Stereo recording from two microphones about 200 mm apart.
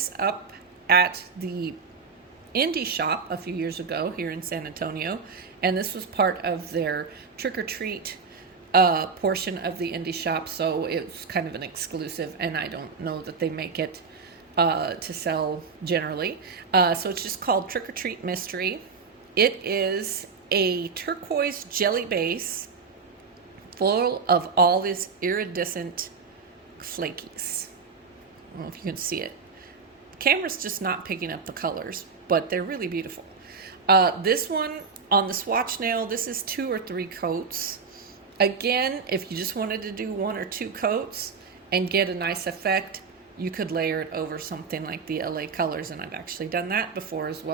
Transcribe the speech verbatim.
up at the Indie Shop a few years ago here in San Antonio, and this was part of their trick-or-treat uh, portion of the Indie Shop, so it's kind of an exclusive, and I don't know that they make it uh, to sell generally. Uh, so it's just called Trick or Treat Mystery. It is a turquoise jelly base full of all this iridescent flakies. I don't know if you can see it. The camera's just not picking up the colors, but they're really beautiful. Uh, this one on the swatch nail, this is two or three coats. Again, if you just wanted to do one or two coats and get a nice effect, you could layer it over something like the L A Colors, and I've actually done that before as well.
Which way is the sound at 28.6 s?
45° right (ahead or behind).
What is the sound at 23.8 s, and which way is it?
Speech, 50° right (ahead or behind).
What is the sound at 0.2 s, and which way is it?
Speech, 50° right (ahead or behind).